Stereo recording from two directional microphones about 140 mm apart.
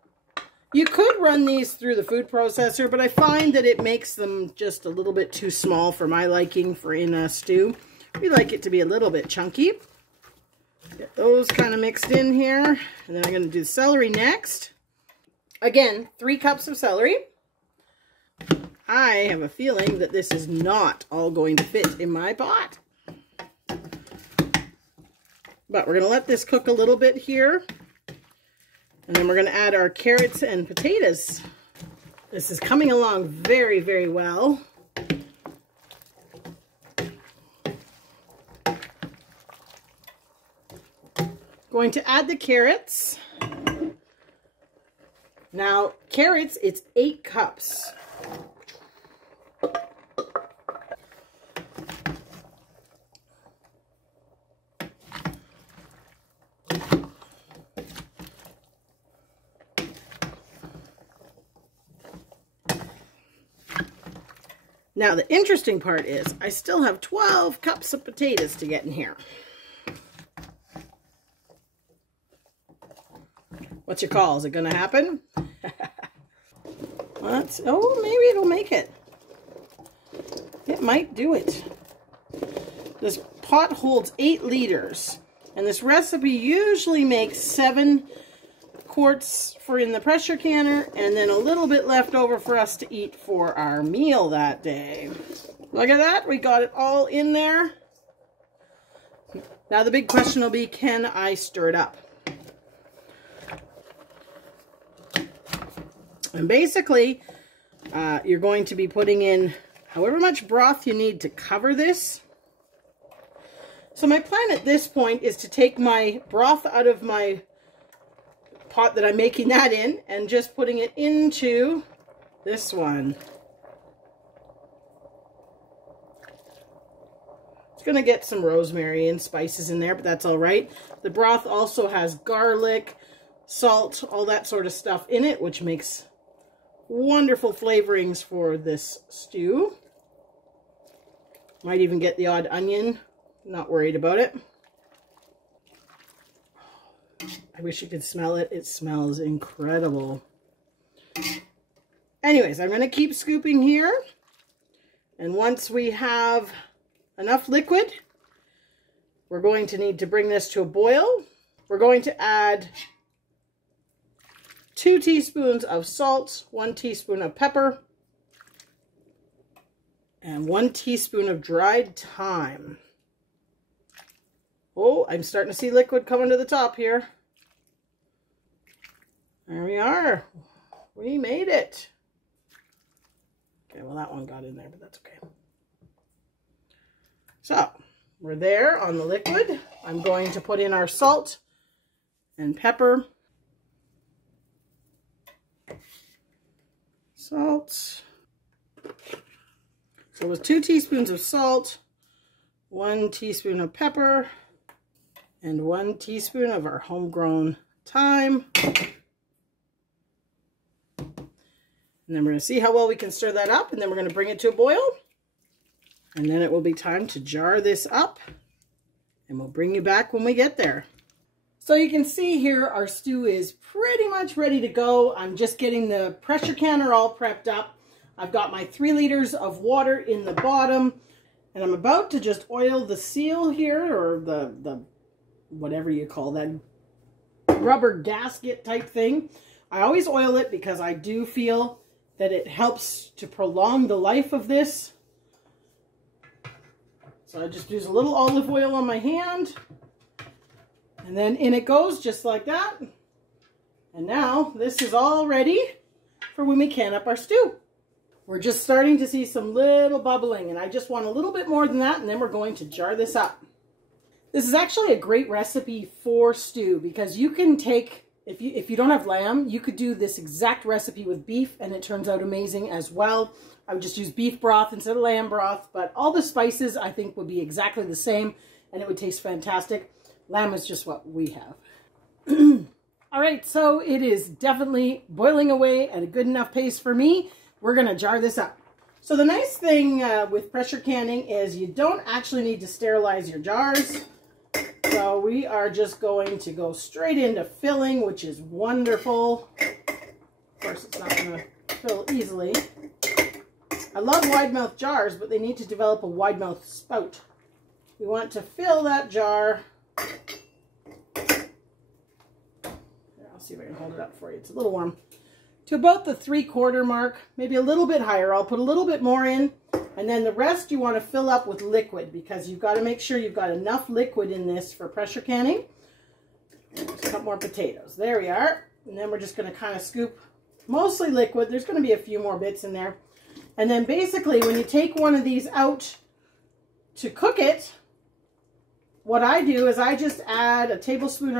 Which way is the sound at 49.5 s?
10° right (ahead or behind).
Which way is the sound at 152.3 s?
40° right (ahead or behind).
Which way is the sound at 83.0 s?
50° right (ahead or behind).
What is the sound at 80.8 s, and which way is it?
Speech, 50° right (ahead or behind).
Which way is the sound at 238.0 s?
40° right (ahead or behind).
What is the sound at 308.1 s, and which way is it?
Speech, 10° right (ahead or behind).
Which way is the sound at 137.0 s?
50° right (ahead or behind).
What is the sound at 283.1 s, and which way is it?
A woman's voice, 35° right (ahead or behind).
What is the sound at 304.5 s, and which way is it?
Speech, 20° right (ahead or behind).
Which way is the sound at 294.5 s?
Centre (ahead or behind).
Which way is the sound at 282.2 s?
30° right (ahead or behind).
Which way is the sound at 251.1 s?
45° right (ahead or behind).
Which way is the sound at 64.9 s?
75° right (ahead or behind).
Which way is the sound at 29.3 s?
70° right (ahead or behind).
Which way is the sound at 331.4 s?
20° right (ahead or behind).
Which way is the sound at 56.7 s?
5° right (ahead or behind).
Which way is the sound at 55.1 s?
5° left (ahead or behind).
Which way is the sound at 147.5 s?
35° right (ahead or behind).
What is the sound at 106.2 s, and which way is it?
Speech, 60° right (ahead or behind).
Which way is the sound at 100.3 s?
90° right.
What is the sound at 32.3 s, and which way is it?
Speech, 50° right (ahead or behind).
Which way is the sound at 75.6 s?
50° right (ahead or behind).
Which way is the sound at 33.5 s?
60° right (ahead or behind).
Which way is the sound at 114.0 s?
55° right (ahead or behind).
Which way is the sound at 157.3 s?
50° right (ahead or behind).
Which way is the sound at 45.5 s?
45° right (ahead or behind).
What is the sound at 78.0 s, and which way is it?
Speech, 45° right (ahead or behind).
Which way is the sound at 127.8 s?
35° right (ahead or behind).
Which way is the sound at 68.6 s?
60° right (ahead or behind).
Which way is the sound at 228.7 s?
50° right (ahead or behind).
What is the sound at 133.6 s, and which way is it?
Speech, 55° right (ahead or behind).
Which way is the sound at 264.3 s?
40° right (ahead or behind).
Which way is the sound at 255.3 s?
45° right (ahead or behind).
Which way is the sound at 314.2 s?
5° right (ahead or behind).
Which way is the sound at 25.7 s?
85° right.